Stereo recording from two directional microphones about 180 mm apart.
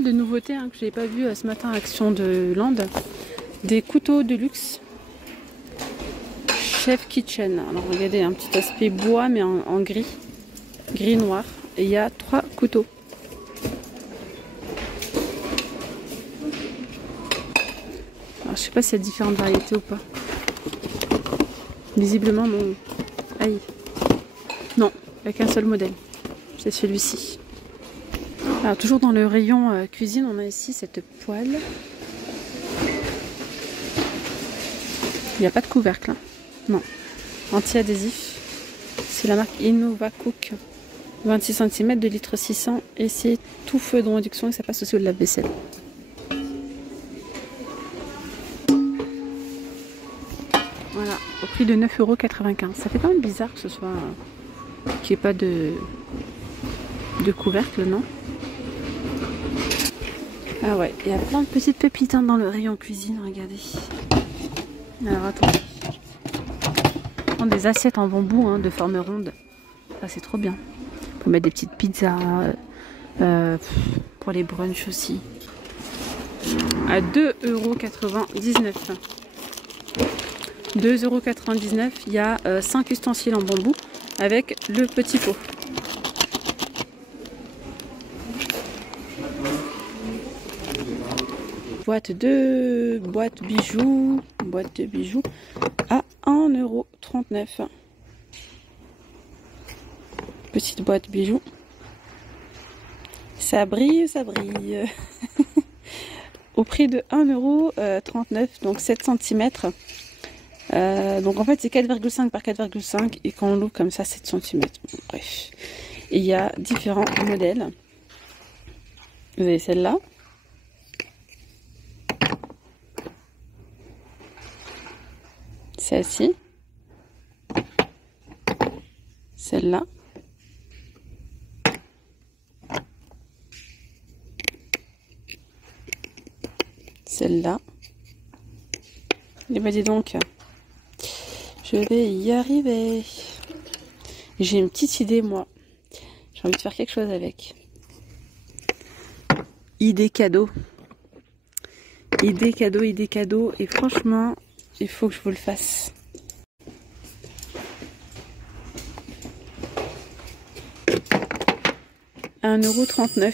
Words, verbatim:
De nouveautés hein, que je n'avais pas vu euh, ce matin à Action de Land, des couteaux de luxe Chef Kitchen. Alors regardez, un petit aspect bois mais en, en gris, gris noir, et il y a trois couteaux. Alors je sais pas s'il y a différentes variétés ou pas. Visiblement non. Aïe. Non, il n'y a qu'un seul modèle, c'est celui-ci. Alors toujours dans le rayon euh, cuisine, on a ici cette poêle. Il n'y a pas de couvercle, hein. Non. Anti-adhésif. C'est la marque InnovaCook. vingt-six centimètres, deux litres six cents. Et c'est tout feu de réduction et ça passe aussi au lave-vaisselle. Voilà, au prix de neuf euros quatre-vingt-quinze. Ça fait quand même bizarre que ce soit... Euh, qu'il n'y ait pas de, de couvercle, non? Ah ouais, il y a plein de petites pépites hein, dans le rayon cuisine, regardez. Alors attendez. Des assiettes en bambou hein, de forme ronde. Ça c'est trop bien. Pour mettre des petites pizzas. Euh, pour les brunchs aussi. À deux euros quatre-vingt-dix-neuf. deux euros quatre-vingt-dix-neuf. Il y a euh, cinq ustensiles en bambou avec le petit pot. Boîte de boîte bijoux, boîte de bijoux à un euro trente-neuf. Petite boîte bijoux. Ça brille, ça brille. Au prix de un euro trente-neuf, donc sept centimètres. Euh, donc en fait c'est quatre virgule cinq par quatre virgule cinq et quand on l'ouvre comme ça sept centimètres. Bon, bref. Et il y a différents modèles. Vous avez celle-là. Celle-ci, celle-là, celle-là. Et bah dis donc, je vais y arriver. J'ai une petite idée moi. J'ai envie de faire quelque chose avec. Idée cadeau. Idée cadeau, idée cadeau. Et franchement... il faut que je vous le fasse. un euro trente-neuf.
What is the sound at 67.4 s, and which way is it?
Speech, 5° right (ahead or behind).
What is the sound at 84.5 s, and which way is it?
Speech, 35° left (ahead or behind).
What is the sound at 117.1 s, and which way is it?
Speech, 15° left (ahead or behind).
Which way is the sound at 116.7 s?
Centre (ahead or behind).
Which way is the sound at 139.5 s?
Centre (ahead or behind).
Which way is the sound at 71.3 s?
25° right (ahead or behind).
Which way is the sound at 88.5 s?
20° left (ahead or behind).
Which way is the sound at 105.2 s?
5° right (ahead or behind).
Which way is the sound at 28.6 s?
15° right (ahead or behind).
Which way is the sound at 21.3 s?
5° left (ahead or behind).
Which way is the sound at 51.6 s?
5° right (ahead or behind).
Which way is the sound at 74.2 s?
5° right (ahead or behind).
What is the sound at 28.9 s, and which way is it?
A woman's voice, 30° right (ahead or behind).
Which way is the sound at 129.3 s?
Centre (ahead or behind).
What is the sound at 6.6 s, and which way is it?
Speech, centre (ahead or behind).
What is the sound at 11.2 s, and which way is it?
Speech, centre (ahead or behind).